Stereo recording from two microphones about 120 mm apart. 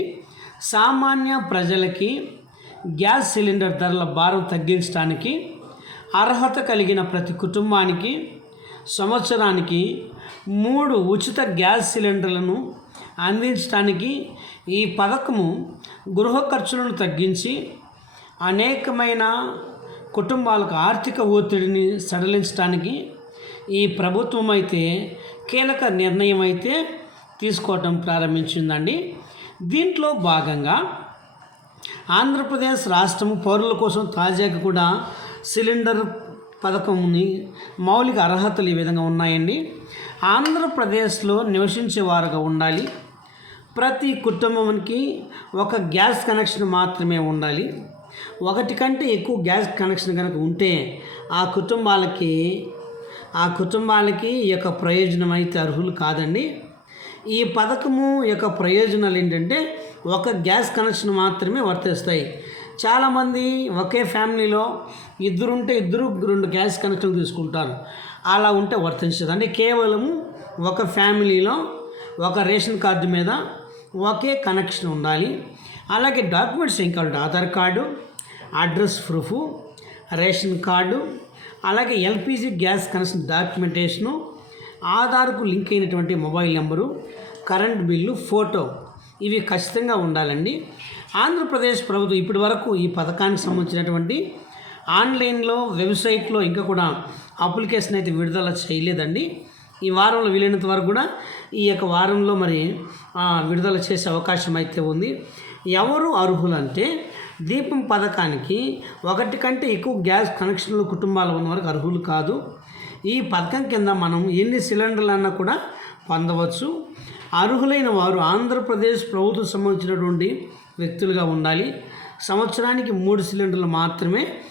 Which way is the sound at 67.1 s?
55° left (ahead or behind).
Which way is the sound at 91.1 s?
30° left (ahead or behind).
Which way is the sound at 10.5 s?
25° left (ahead or behind).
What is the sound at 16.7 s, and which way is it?
A man's voice, 40° left (ahead or behind).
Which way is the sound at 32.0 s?
40° left (ahead or behind).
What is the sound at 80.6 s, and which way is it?
Speech, 25° left (ahead or behind).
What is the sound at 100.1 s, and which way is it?
Speech, 45° left (ahead or behind).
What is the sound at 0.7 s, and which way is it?
A man's voice, 35° left (ahead or behind).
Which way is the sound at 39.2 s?
35° left (ahead or behind).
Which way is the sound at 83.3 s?
30° left (ahead or behind).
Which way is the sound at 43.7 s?
30° left (ahead or behind).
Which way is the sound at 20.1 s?
40° left (ahead or behind).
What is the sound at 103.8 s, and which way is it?
Speech, 20° left (ahead or behind).